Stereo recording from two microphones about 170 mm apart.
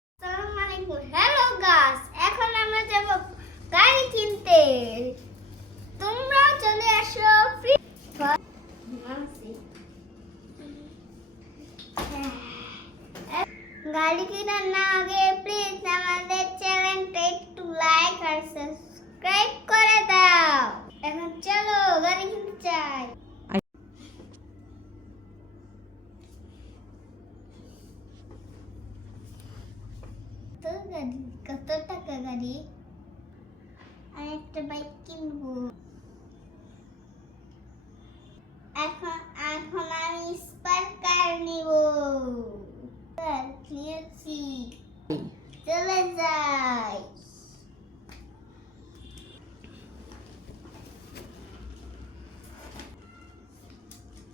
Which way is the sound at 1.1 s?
15° right (ahead or behind).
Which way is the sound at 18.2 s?
5° right (ahead or behind).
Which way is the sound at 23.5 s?
10° right (ahead or behind).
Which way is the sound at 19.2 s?
Centre (ahead or behind).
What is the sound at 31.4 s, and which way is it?
A child's voice, 15° right (ahead or behind).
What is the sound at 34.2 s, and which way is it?
A child's voice, 15° right (ahead or behind).